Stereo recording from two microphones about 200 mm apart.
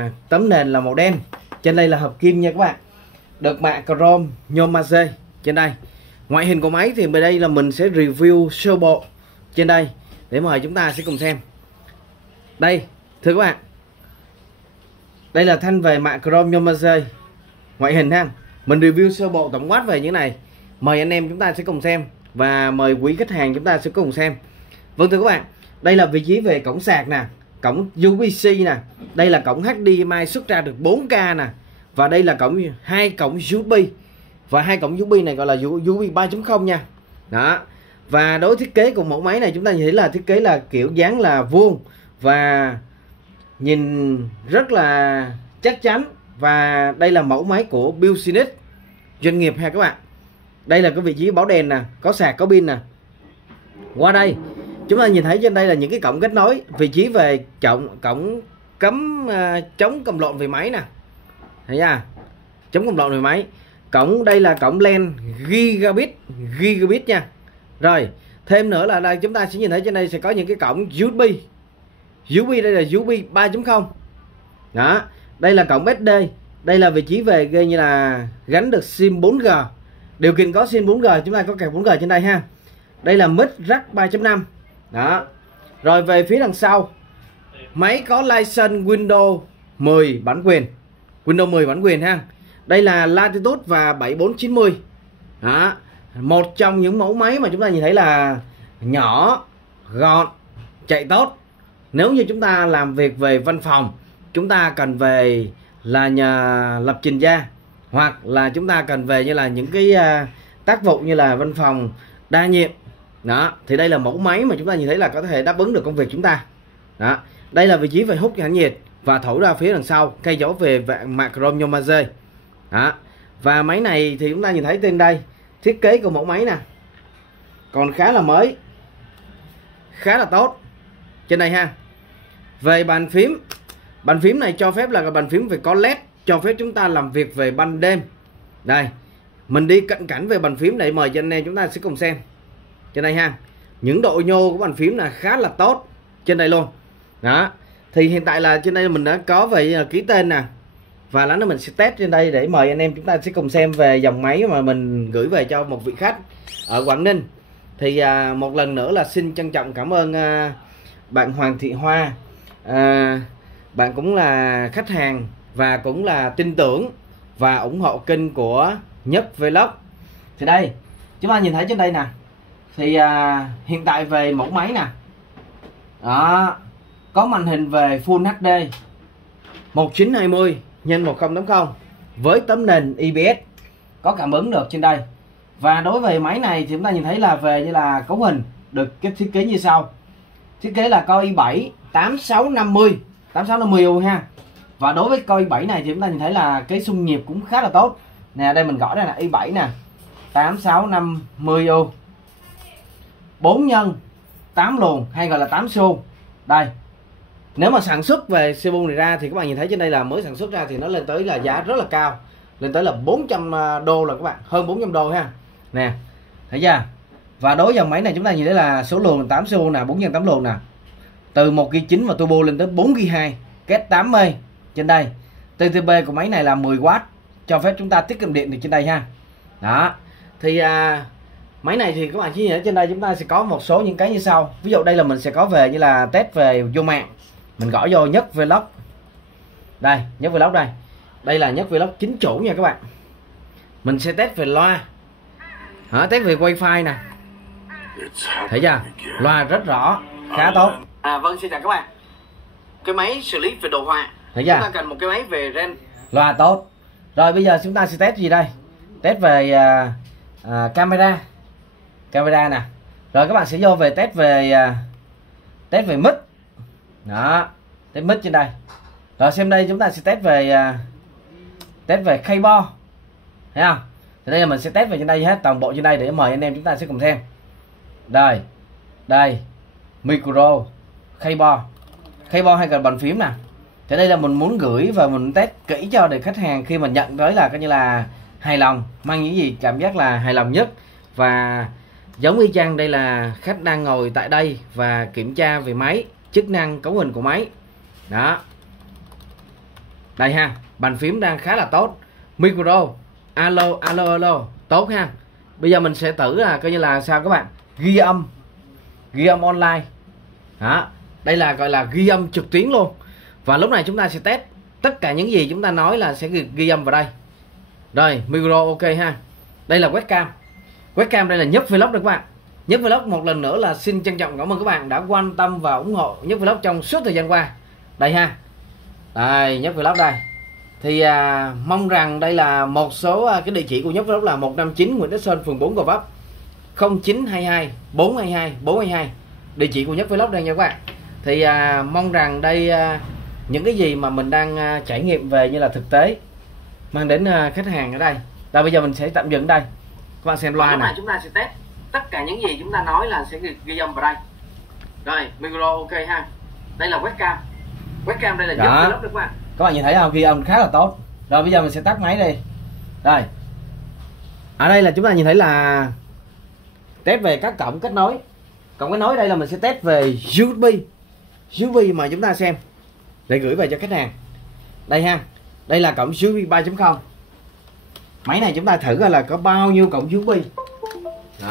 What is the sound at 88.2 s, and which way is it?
A man's voice, 50° right (ahead or behind).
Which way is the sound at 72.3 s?
65° right (ahead or behind).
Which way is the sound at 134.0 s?
70° right (ahead or behind).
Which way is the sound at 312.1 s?
70° right (ahead or behind).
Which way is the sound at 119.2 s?
70° right (ahead or behind).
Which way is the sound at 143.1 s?
60° right (ahead or behind).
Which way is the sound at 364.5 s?
70° right (ahead or behind).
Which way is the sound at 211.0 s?
30° right (ahead or behind).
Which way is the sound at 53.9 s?
70° right (ahead or behind).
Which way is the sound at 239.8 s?
65° right (ahead or behind).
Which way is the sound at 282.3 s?
65° right (ahead or behind).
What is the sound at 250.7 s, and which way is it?
Speech, centre (ahead or behind).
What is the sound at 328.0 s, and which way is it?
Speech, 30° right (ahead or behind).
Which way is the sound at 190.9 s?
40° right (ahead or behind).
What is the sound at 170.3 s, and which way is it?
Speech, 55° right (ahead or behind).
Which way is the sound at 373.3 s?
40° right (ahead or behind).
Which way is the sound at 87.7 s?
60° right (ahead or behind).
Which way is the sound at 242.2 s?
70° right (ahead or behind).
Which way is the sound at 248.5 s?
70° right (ahead or behind).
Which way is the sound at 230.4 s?
45° right (ahead or behind).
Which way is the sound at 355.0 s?
5° left (ahead or behind).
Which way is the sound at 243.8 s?
50° right (ahead or behind).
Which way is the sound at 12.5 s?
50° right (ahead or behind).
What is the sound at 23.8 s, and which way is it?
Speech, 75° right (ahead or behind).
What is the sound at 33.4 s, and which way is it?
A man's voice, 45° right (ahead or behind).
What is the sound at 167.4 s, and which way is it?
Speech, 35° right (ahead or behind).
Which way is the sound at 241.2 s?
30° right (ahead or behind).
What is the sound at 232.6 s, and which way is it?
Speech, 15° right (ahead or behind).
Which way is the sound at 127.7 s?
65° right (ahead or behind).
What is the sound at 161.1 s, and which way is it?
Speech, 70° right (ahead or behind).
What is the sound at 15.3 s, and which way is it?
A man's voice, 65° right (ahead or behind).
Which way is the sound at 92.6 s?
70° right (ahead or behind).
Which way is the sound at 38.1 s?
70° right (ahead or behind).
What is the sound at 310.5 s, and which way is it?
Speech, 70° right (ahead or behind).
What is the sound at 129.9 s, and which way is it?
Speech, 70° right (ahead or behind).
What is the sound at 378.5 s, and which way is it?
Speech, 65° right (ahead or behind).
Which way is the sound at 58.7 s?
45° right (ahead or behind).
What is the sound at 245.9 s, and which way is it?
Speech, 65° right (ahead or behind).